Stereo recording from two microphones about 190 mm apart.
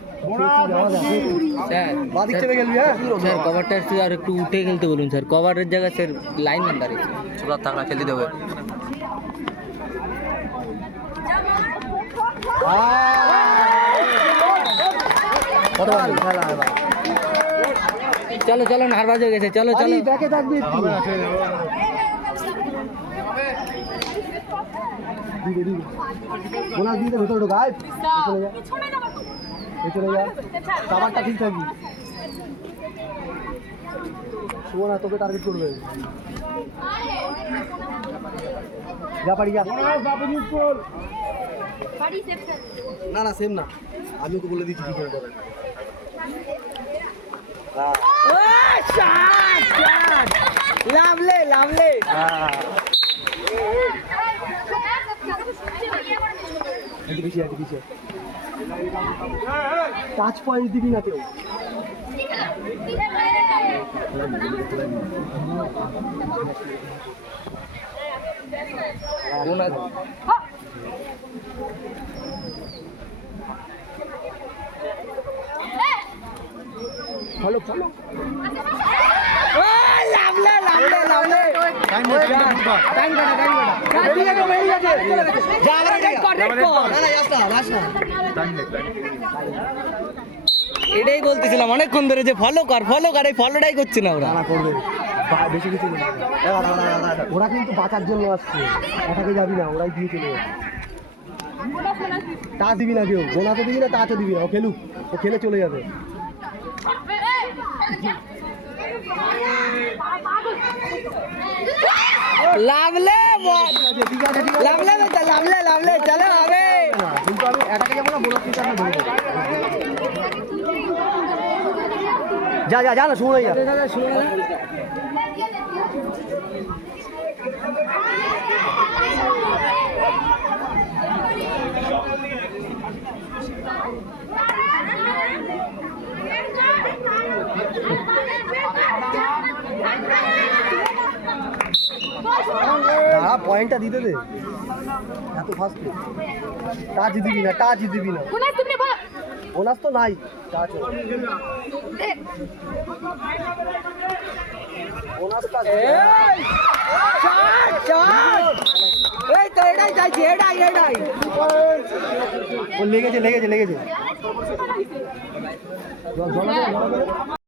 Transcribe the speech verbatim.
sir বাদিক চেপে গেলবি হ্যাঁ sir কভারটা একটু আর একটু উঠে খেলতে বলুন স্যার কভারের জায়গায় স্যার লাইন ম্যান দাঁড়িয়েছে পুরো তাগড়া খেলতে দেবে চলো চলো না হারবাজ হয়ে গেছে চলো চলো ব্যাকে থাকবি বোনাস দিয়ে ভেতরে ঢোকা আয় চলে যা চলে যা কাভারটা ঠিক থাকবি সুমনা তোকে টার্গেট করবে যা পারি যা না না সেম না আমি ওকে বলে দিচ্ছি কি করে দেবে লাভলে লাভলে টাচ পয়েন্ট দিবি না কেউ ফলো ফলো লাভলে লাভলে লাভলে টাইম টাইম কাটা টাইম কাটা ঠিক আছে বেরিয়ে যাচ্ছে যা আবার রেড কর রেড কর না না আসনা আসনা টাইম দেখ এটাই বলতেছিলাম অনেকক্ষণ ধরে যে ফলো কর ফলো কর এই ফলোটাই করছে না ওরা না করবে বেশি কিছু না ওরা কিন্তু বাঁচার জন্য আসছে এটাকে যাবি না ওরাই দিয়ে চলে যাচ্ছে তা দিবি না কেউ গোনা তো দিবি না তা তো দিবি না ও খেলুক ও খেলে চলে যাবে লাভলে ঠিক আছে ঠিক আছে লাভলে বেটা লাভলে লাভলে চলো হবে কিন্তু আমি এটাকে যাব না বোনাস পিছনে ধরে যা যা যা না শুনো যা যা যা শুনো না দাঁড়া পয়েন্টটা দিতে দে এত ফাস্ট টাচ দিবি না টাচ দিবি না বোনাস তো নাই টাচ বোনাসটা চার চার এই তো এটাই চাইছি এটাই এটাই ও লেগেছে লেগেছে লেগেছে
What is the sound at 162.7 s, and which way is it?
Speech, 30° right (ahead or behind).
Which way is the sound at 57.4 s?
45° right (ahead or behind).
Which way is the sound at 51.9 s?
30° right (ahead or behind).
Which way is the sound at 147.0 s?
45° right (ahead or behind).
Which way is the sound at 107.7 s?
60° left (ahead or behind).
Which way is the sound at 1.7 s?
70° left (ahead or behind).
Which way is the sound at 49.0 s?
60° left (ahead or behind).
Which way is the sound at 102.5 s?
55° right (ahead or behind).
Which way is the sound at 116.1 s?
60° left (ahead or behind).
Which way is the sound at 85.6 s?
50° left (ahead or behind).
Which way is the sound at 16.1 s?
40° right (ahead or behind).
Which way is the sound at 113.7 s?
55° right (ahead or behind).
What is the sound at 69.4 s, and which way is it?
Speech, 65° left (ahead or behind).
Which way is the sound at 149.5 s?
50° right (ahead or behind).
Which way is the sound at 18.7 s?
55° left (ahead or behind).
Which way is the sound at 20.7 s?
15° right (ahead or behind).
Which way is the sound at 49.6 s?
30° right (ahead or behind).